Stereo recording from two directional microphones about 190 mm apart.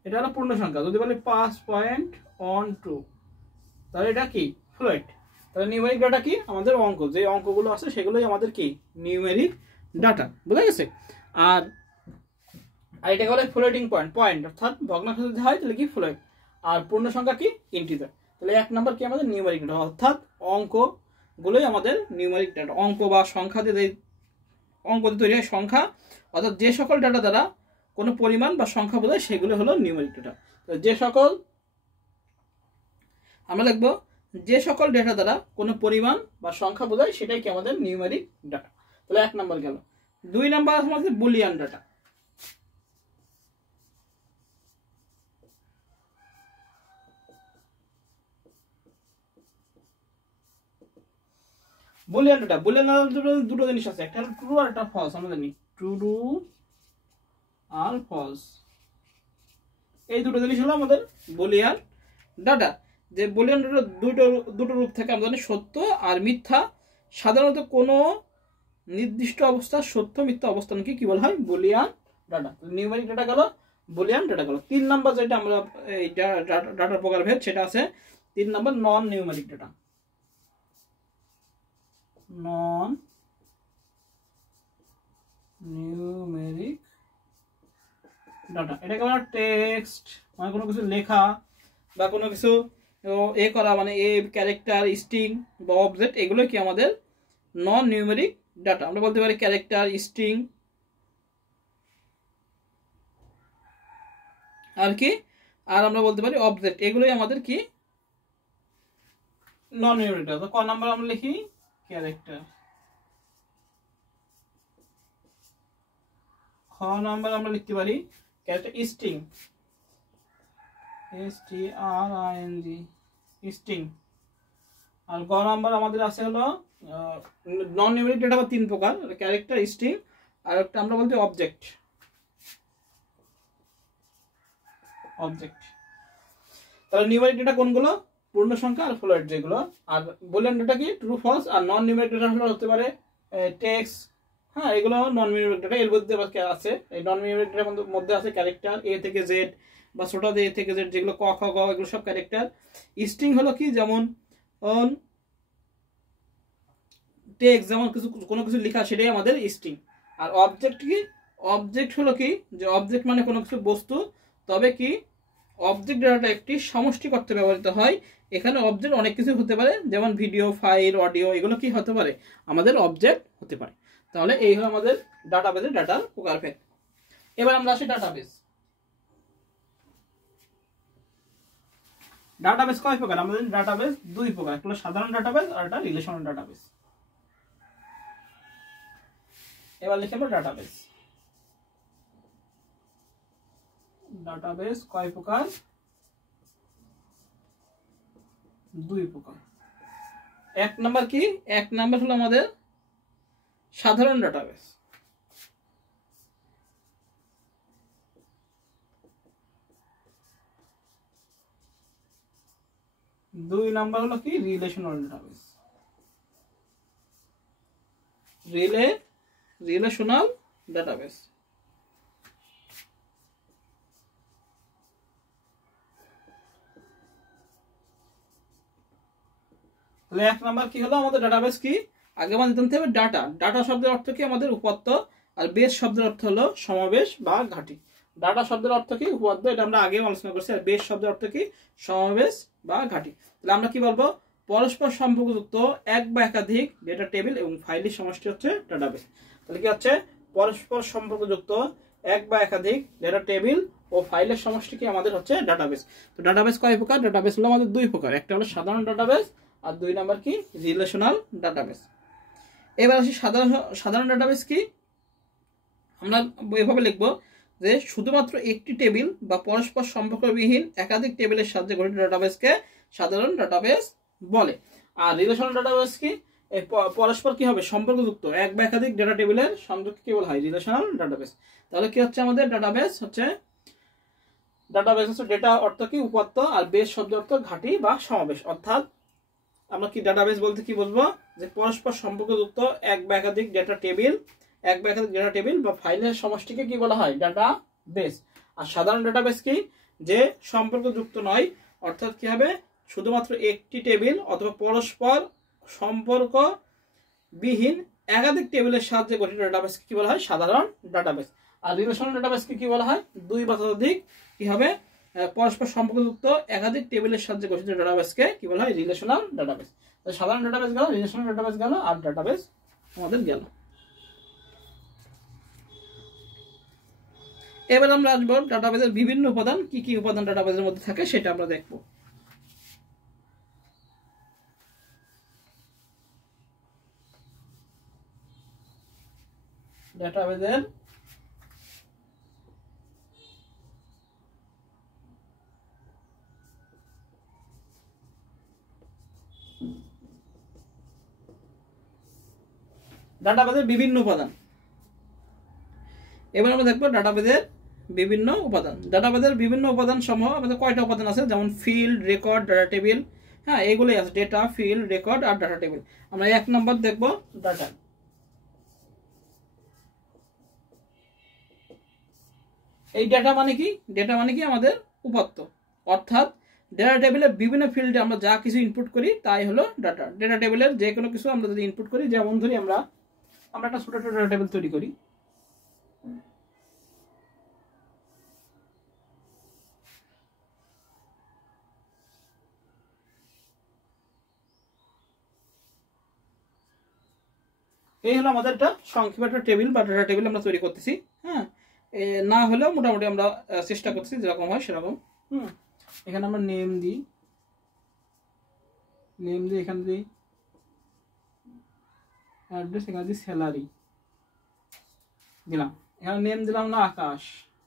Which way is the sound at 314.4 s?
45° right (ahead or behind).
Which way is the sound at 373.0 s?
35° right (ahead or behind).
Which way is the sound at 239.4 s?
40° right (ahead or behind).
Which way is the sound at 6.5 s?
30° right (ahead or behind).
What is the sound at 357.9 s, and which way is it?
Speech, 55° right (ahead or behind).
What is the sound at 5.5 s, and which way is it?
Speech, 15° right (ahead or behind).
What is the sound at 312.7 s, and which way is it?
Speech, 20° right (ahead or behind).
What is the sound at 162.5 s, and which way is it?
Speech, 50° right (ahead or behind).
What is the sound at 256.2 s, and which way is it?
Speech, 60° right (ahead or behind).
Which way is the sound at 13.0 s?
20° right (ahead or behind).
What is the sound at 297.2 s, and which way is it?
Speech, 15° right (ahead or behind).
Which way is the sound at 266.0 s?
55° right (ahead or behind).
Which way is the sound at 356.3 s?
50° right (ahead or behind).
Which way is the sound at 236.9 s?
25° right (ahead or behind).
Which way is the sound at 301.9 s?
45° right (ahead or behind).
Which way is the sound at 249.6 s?
15° right (ahead or behind).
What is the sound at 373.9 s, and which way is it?
Speech, 50° right (ahead or behind).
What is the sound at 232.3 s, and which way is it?
Speech, 50° right (ahead or behind).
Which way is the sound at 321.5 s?
25° right (ahead or behind).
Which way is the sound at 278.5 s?
45° right (ahead or behind).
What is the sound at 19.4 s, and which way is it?
Speech, 30° right (ahead or behind).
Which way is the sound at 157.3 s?
45° right (ahead or behind).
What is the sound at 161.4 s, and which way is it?
Speech, 45° right (ahead or behind).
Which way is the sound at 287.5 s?
15° right (ahead or behind).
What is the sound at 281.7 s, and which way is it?
Speech, 45° right (ahead or behind).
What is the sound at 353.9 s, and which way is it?
Speech, 45° right (ahead or behind).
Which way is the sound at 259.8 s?
30° right (ahead or behind).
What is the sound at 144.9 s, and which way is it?
Speech, 35° right (ahead or behind).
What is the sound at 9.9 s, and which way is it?
Speech, 55° right (ahead or behind).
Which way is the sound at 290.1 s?
40° right (ahead or behind).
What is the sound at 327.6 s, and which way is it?
A man's voice, 50° right (ahead or behind).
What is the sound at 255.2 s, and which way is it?
Speech, 30° right (ahead or behind).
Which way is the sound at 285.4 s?
30° right (ahead or behind).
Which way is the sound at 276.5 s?
20° right (ahead or behind).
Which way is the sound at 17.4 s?
30° right (ahead or behind).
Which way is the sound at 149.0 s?
40° right (ahead or behind).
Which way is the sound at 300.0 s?
35° right (ahead or behind).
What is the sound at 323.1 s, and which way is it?
Speech, 55° right (ahead or behind).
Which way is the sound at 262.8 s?
50° right (ahead or behind).